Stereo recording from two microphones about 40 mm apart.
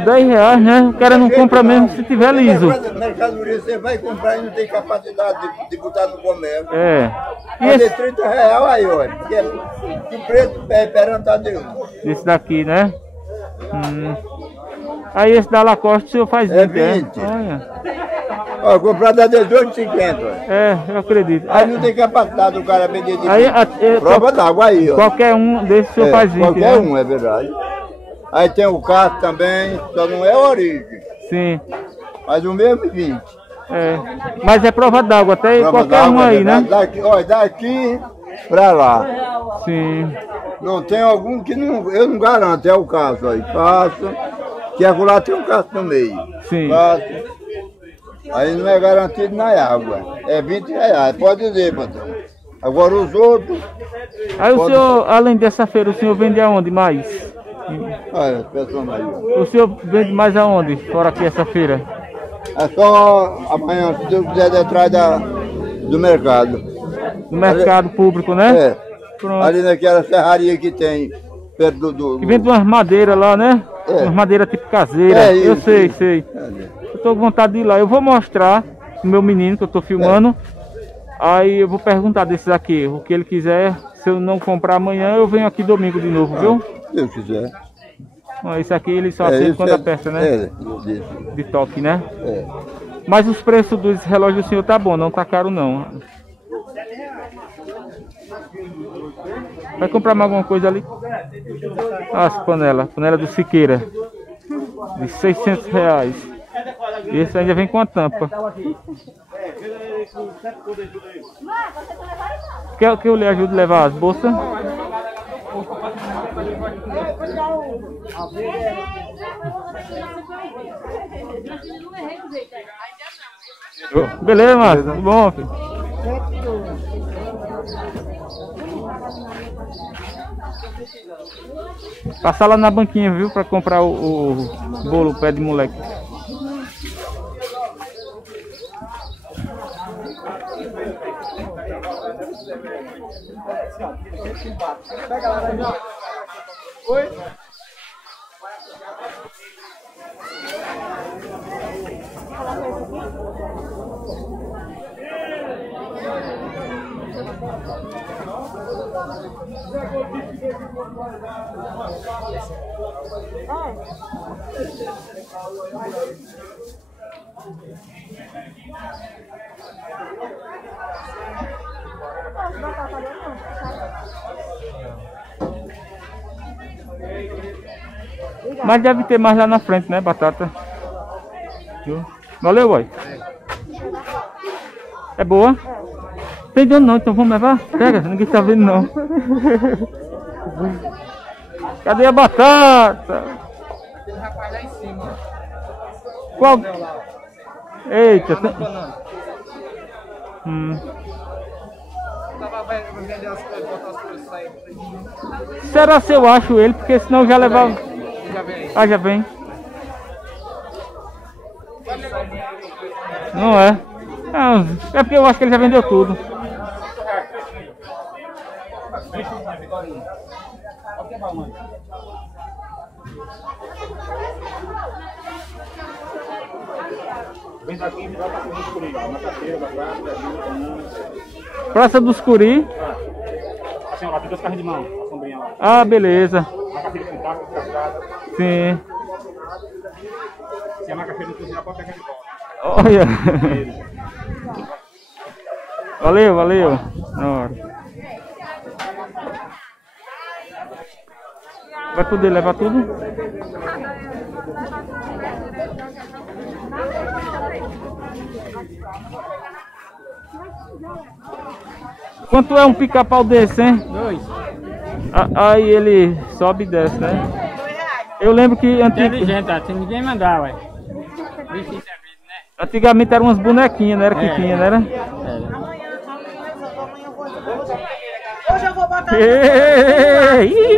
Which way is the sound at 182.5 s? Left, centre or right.
Right.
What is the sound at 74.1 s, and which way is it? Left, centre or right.
A man's voice, right.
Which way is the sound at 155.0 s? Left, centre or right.
Centre.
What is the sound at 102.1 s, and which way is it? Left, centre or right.
Speech, right.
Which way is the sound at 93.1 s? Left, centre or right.
Right.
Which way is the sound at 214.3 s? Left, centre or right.
Right.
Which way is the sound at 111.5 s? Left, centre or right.
Centre.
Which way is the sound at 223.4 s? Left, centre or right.
Centre.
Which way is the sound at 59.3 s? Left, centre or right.
Right.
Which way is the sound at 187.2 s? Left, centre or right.
Right.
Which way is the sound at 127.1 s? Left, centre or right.
Centre.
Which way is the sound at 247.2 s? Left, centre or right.
Centre.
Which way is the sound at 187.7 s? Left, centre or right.
Right.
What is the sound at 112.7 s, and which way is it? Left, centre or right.
Speech, right.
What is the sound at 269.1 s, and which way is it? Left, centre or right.
Speech, centre.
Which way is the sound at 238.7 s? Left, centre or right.
Right.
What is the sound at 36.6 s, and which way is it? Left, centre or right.
A man's voice, centre.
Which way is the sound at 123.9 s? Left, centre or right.
Right.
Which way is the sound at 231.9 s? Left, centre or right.
Right.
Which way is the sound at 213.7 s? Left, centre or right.
Centre.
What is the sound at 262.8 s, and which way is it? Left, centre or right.
A man's voice, right.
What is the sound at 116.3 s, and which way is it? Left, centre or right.
Chatter, right.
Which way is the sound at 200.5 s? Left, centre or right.
Right.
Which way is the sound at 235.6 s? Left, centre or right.
Right.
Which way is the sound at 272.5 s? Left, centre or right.
Right.